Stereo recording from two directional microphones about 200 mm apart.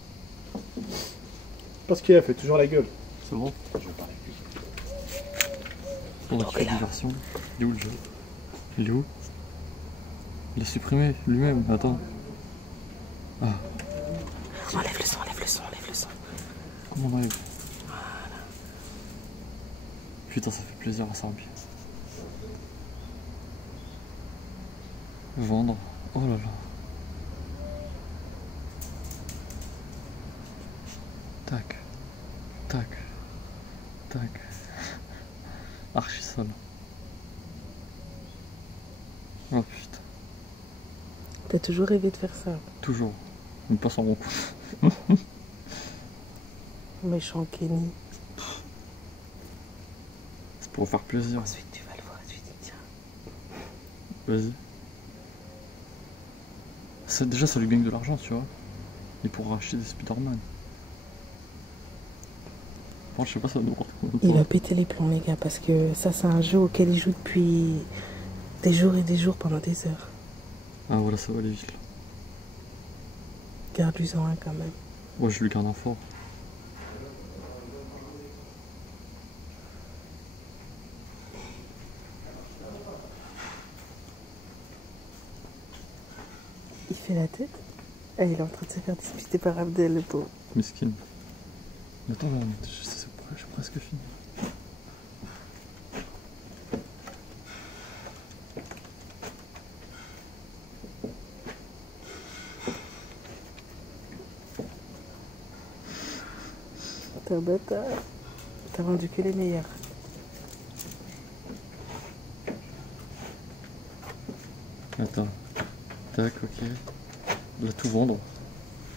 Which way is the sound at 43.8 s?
60° left (ahead or behind).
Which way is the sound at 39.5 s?
60° left (ahead or behind).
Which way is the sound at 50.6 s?
50° left (ahead or behind).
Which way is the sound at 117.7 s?
40° left (ahead or behind).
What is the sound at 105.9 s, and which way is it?
Snort, 90° left.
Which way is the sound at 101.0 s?
45° right (ahead or behind).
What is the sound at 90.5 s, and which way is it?
Speech, 45° left (ahead or behind).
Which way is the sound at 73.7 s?
15° right (ahead or behind).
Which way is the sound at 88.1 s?
20° right (ahead or behind).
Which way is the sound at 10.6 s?
55° left (ahead or behind).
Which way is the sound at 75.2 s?
70° left (ahead or behind).